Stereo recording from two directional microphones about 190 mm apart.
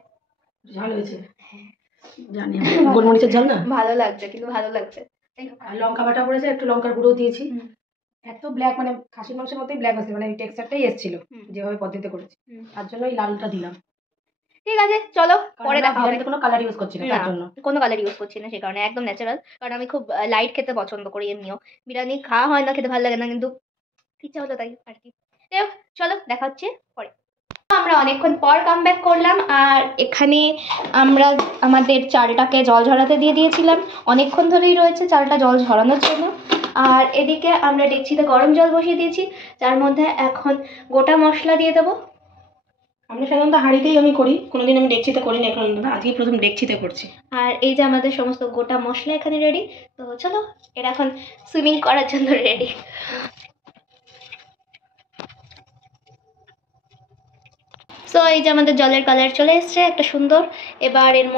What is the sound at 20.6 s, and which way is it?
A woman's voice, centre (ahead or behind).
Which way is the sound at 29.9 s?
55° right (ahead or behind).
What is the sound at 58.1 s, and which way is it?
A woman's voice, 5° left (ahead or behind).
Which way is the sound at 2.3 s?
65° left (ahead or behind).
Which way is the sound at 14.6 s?
5° left (ahead or behind).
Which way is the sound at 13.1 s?
5° right (ahead or behind).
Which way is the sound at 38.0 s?
Centre (ahead or behind).